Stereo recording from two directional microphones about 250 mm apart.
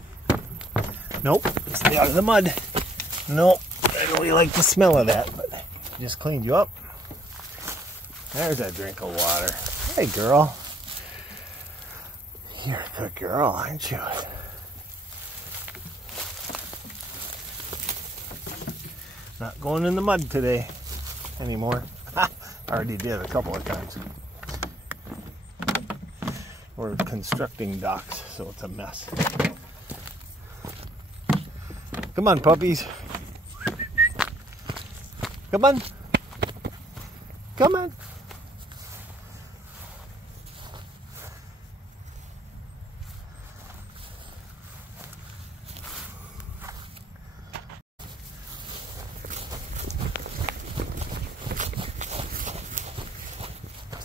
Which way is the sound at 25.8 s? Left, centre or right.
Centre.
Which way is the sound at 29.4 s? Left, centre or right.
Centre.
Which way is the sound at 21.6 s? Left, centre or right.
Centre.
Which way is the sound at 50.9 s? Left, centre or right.
Right.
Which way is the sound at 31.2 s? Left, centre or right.
Centre.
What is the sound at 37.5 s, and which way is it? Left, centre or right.
Speech, centre.